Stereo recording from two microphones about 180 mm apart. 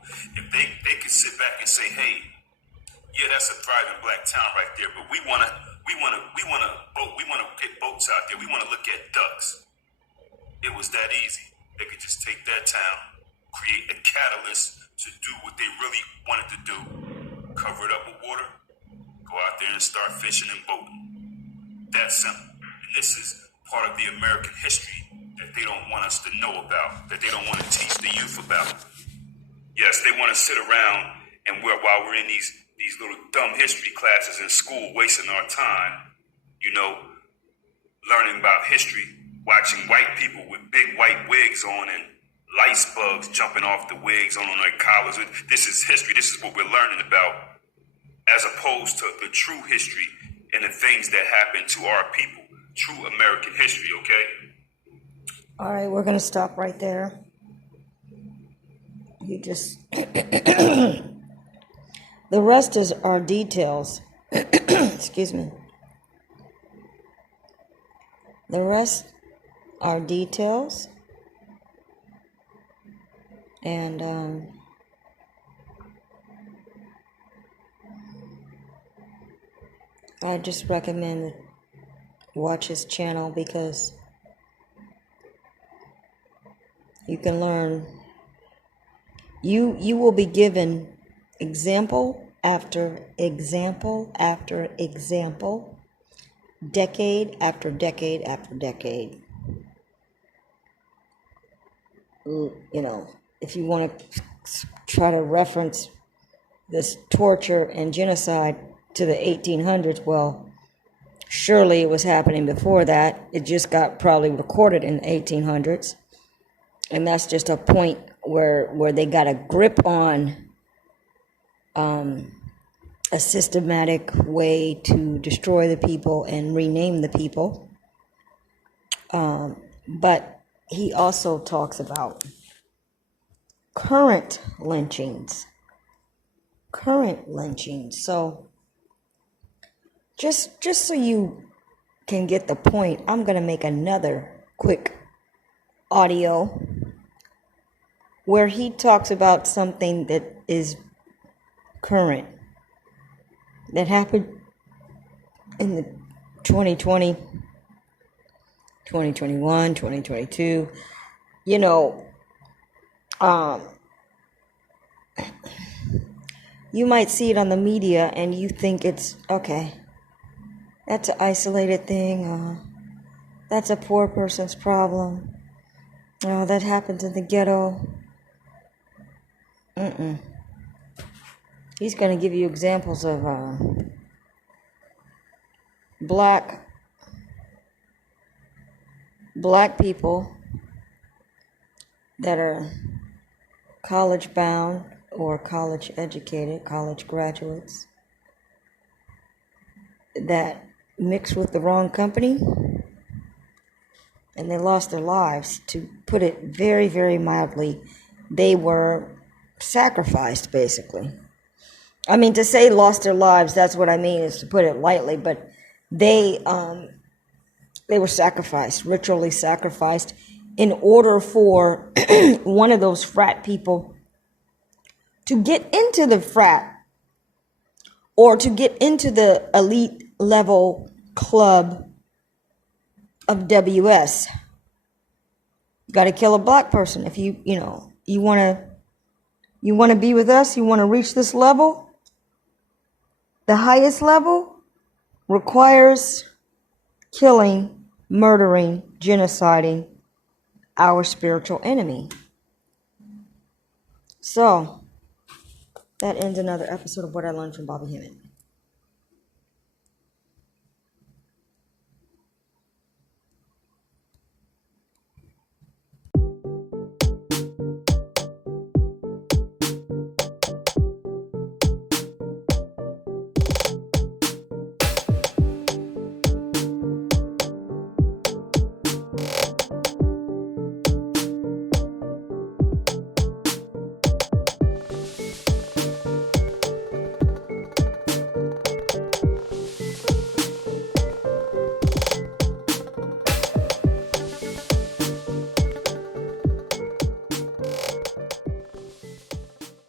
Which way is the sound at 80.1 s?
40° right (ahead or behind).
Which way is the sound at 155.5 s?
25° right (ahead or behind).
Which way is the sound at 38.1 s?
45° left (ahead or behind).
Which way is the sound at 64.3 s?
50° right (ahead or behind).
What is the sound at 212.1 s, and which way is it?
Speech, 45° right (ahead or behind).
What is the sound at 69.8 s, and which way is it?
Speech, 40° right (ahead or behind).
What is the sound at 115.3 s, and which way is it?
Speech, 50° right (ahead or behind).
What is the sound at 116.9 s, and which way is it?
Speech, 45° right (ahead or behind).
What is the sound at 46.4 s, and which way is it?
A man's voice, 45° left (ahead or behind).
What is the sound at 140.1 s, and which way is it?
A woman's voice, 45° right (ahead or behind).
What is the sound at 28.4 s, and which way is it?
A man's voice, 35° left (ahead or behind).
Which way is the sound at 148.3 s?
40° right (ahead or behind).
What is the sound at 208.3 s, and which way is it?
Speech, 40° right (ahead or behind).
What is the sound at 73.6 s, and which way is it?
Speech, 40° right (ahead or behind).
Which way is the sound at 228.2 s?
45° right (ahead or behind).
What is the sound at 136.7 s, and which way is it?
A woman's voice, 30° right (ahead or behind).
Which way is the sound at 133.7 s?
35° right (ahead or behind).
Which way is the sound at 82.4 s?
45° right (ahead or behind).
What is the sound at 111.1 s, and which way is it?
Speech, 50° right (ahead or behind).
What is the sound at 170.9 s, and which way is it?
A woman's voice, 40° right (ahead or behind).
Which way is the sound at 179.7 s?
55° right (ahead or behind).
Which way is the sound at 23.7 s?
55° left (ahead or behind).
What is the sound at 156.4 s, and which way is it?
A woman's voice, 40° right (ahead or behind).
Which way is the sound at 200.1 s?
40° right (ahead or behind).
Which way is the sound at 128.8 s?
45° right (ahead or behind).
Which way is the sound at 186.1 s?
40° right (ahead or behind).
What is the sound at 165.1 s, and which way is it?
Cough, 45° right (ahead or behind).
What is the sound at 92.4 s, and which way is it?
Speech, 45° right (ahead or behind).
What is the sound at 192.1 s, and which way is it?
Speech, 40° right (ahead or behind).